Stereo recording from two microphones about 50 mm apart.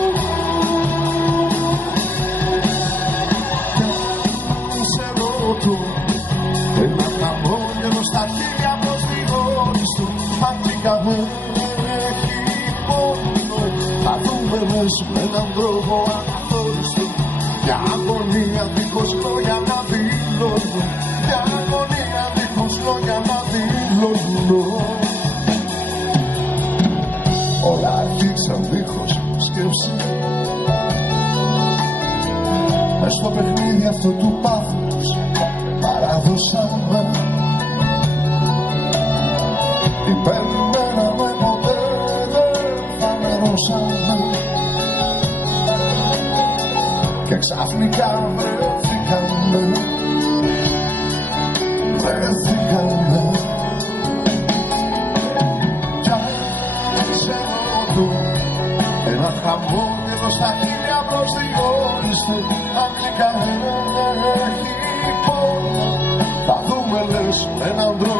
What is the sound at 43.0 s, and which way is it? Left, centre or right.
Music, left.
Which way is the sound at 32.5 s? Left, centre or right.
Left.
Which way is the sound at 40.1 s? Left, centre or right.
Left.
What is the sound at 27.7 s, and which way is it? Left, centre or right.
Music, left.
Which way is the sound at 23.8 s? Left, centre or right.
Left.